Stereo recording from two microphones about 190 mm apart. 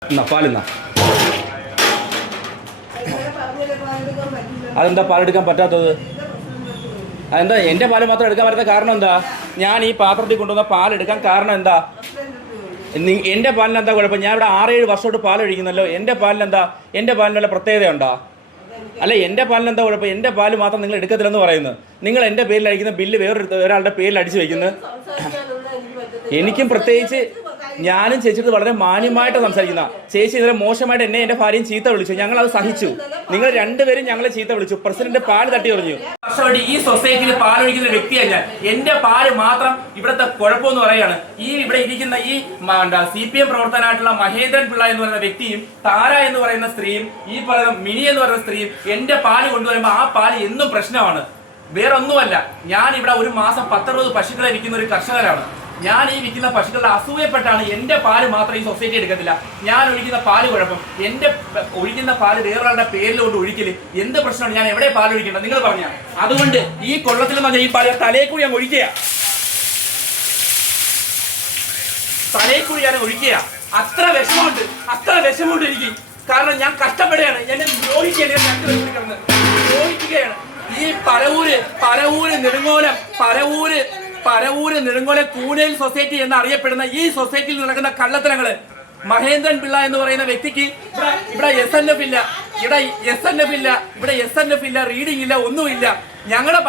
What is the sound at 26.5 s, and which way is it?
Speech, 45° right (ahead or behind).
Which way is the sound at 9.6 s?
40° right (ahead or behind).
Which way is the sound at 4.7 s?
50° right (ahead or behind).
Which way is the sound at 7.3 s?
55° right (ahead or behind).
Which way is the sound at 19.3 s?
40° right (ahead or behind).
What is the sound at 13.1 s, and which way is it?
A man's voice, 40° right (ahead or behind).